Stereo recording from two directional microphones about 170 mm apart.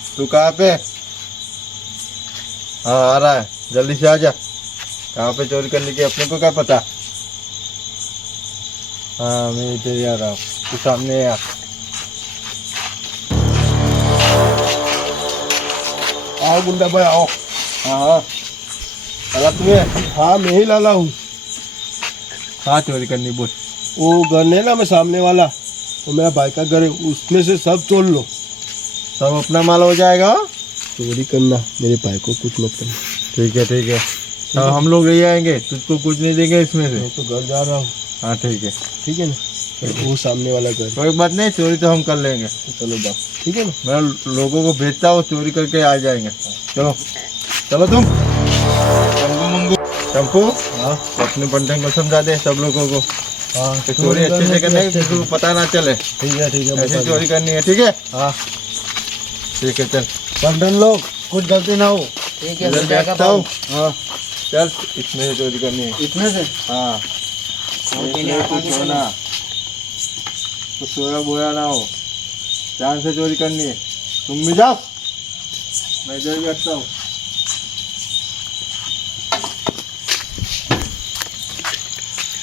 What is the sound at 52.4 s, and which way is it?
Speech, 5° right (ahead or behind).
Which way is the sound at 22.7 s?
5° right (ahead or behind).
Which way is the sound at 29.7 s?
10° right (ahead or behind).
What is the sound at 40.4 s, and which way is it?
Speech, 35° right (ahead or behind).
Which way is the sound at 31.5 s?
20° right (ahead or behind).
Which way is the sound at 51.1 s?
5° right (ahead or behind).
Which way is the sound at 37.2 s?
35° right (ahead or behind).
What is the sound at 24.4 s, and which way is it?
Speech, 45° right (ahead or behind).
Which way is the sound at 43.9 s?
5° right (ahead or behind).